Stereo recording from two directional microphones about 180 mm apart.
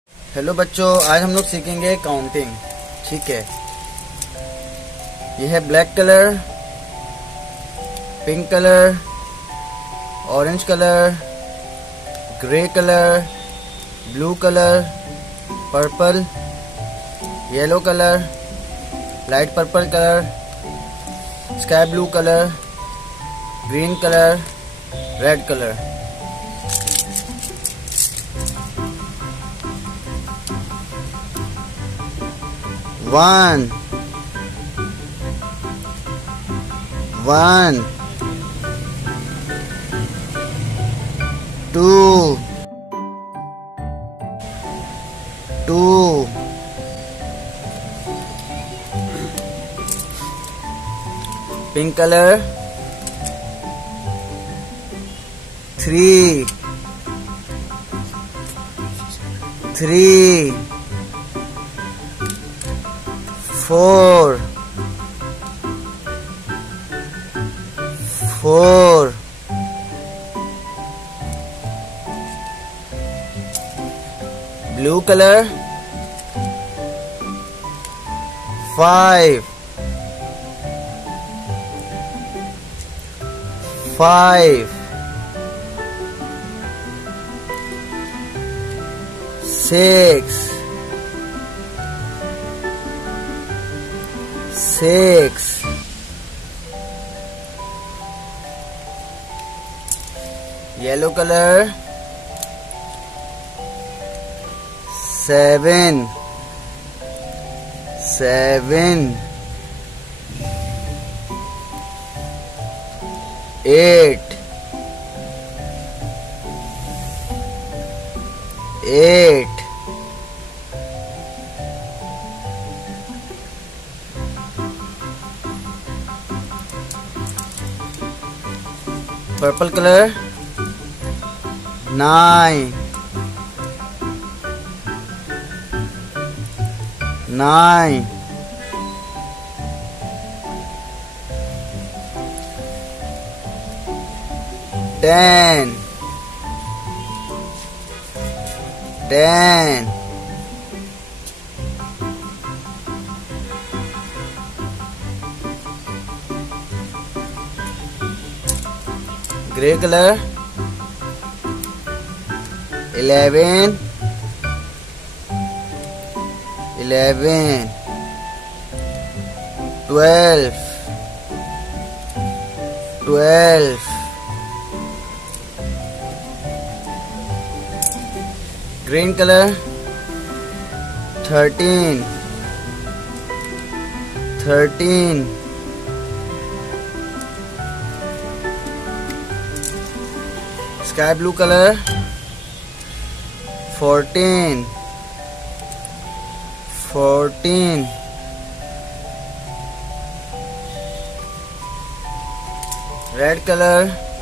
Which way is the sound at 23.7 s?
10° right (ahead or behind).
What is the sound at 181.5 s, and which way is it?
Speech, 5° right (ahead or behind).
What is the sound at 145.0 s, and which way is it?
Speech, 10° left (ahead or behind).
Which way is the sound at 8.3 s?
10° right (ahead or behind).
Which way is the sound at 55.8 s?
10° right (ahead or behind).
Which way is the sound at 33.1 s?
20° right (ahead or behind).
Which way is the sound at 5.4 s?
5° right (ahead or behind).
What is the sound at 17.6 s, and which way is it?
Speech, 10° right (ahead or behind).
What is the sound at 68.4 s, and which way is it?
Speech, 5° right (ahead or behind).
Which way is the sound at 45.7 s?
10° right (ahead or behind).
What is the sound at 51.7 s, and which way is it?
Speech, 10° right (ahead or behind).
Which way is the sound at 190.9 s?
5° right (ahead or behind).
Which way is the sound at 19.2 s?
10° right (ahead or behind).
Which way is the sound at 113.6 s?
Centre (ahead or behind).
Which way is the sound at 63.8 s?
5° right (ahead or behind).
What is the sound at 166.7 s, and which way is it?
Speech, 10° right (ahead or behind).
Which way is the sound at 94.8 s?
10° right (ahead or behind).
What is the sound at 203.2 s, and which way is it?
Speech, centre (ahead or behind).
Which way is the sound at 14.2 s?
10° right (ahead or behind).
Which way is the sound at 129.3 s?
5° right (ahead or behind).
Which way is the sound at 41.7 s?
20° right (ahead or behind).